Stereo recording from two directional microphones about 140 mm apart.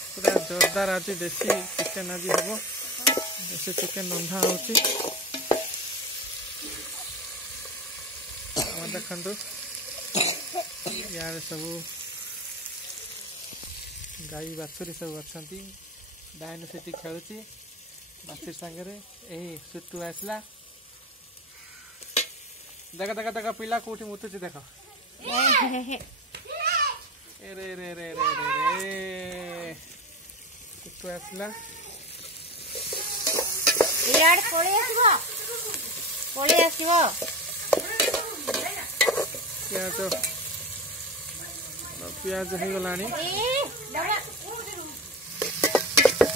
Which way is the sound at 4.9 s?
45° left (ahead or behind).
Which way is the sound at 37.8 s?
Centre (ahead or behind).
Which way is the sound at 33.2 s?
25° left (ahead or behind).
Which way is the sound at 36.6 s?
50° right (ahead or behind).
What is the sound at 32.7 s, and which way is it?
Stir, 40° left (ahead or behind).